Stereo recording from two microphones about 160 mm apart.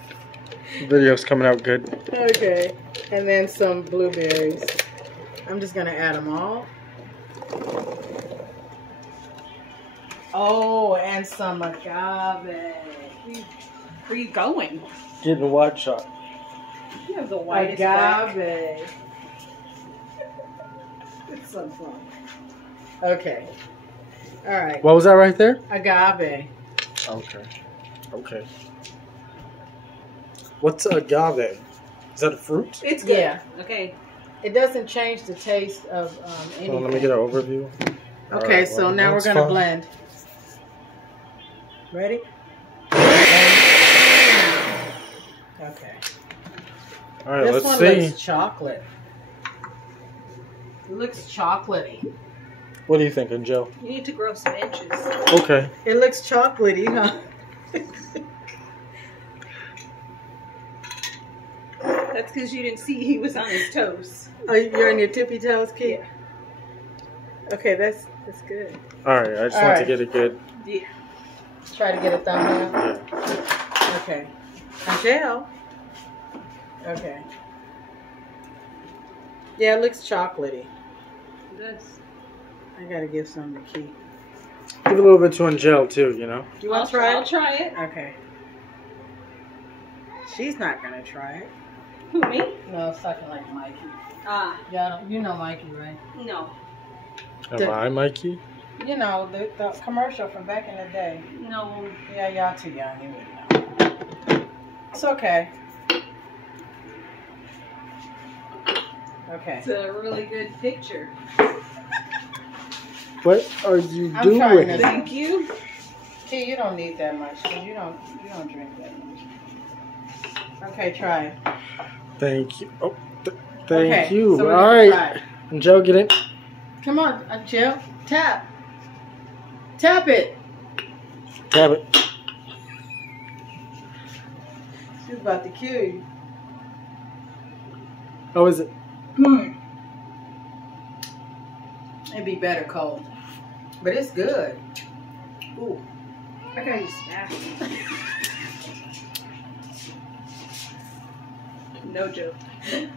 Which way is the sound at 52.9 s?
40° right (ahead or behind).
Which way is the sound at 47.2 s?
5° right (ahead or behind).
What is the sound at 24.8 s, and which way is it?
Speech, centre (ahead or behind).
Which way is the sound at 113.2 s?
5° left (ahead or behind).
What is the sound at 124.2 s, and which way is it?
Speech, 10° left (ahead or behind).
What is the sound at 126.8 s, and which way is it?
A woman's voice, 55° right (ahead or behind).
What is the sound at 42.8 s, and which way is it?
Vacuum cleaner, 5° right (ahead or behind).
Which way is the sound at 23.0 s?
40° right (ahead or behind).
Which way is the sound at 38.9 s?
90° right.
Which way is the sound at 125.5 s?
20° left (ahead or behind).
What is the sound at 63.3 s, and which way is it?
Speech, 70° right (ahead or behind).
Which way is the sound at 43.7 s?
Centre (ahead or behind).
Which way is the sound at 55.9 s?
55° right (ahead or behind).